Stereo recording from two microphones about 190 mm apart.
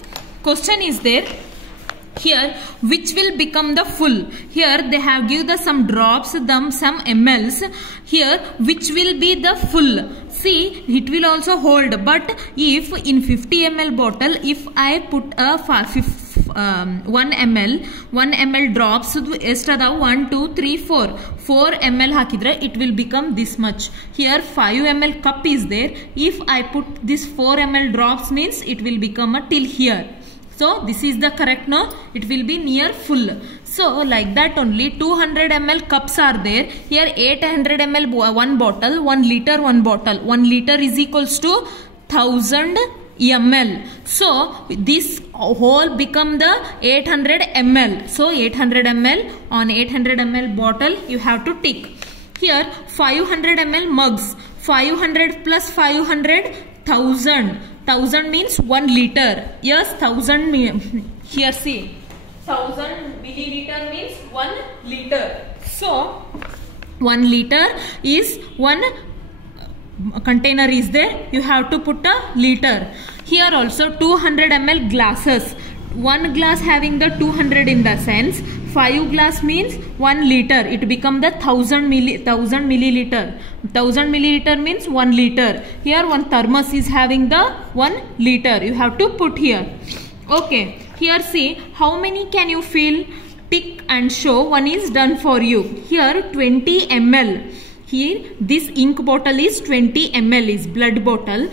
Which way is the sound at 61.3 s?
50° right (ahead or behind).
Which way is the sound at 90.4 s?
60° right (ahead or behind).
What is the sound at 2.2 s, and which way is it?
A woman's voice, 50° right (ahead or behind).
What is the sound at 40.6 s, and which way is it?
A woman's voice, 60° right (ahead or behind).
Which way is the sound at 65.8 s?
65° right (ahead or behind).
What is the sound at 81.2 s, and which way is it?
A woman's voice, 50° right (ahead or behind).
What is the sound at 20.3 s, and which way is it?
A woman's voice, 55° right (ahead or behind).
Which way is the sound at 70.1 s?
65° right (ahead or behind).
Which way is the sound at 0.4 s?
60° right (ahead or behind).